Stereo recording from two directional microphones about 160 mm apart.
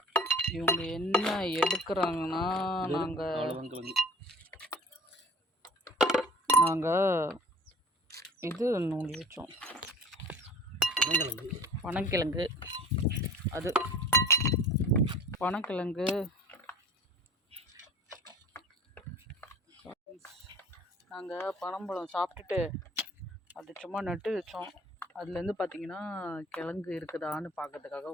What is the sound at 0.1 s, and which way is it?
Clink, 15° left (ahead or behind).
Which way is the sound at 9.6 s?
5° left (ahead or behind).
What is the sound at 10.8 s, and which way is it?
Clink, centre (ahead or behind).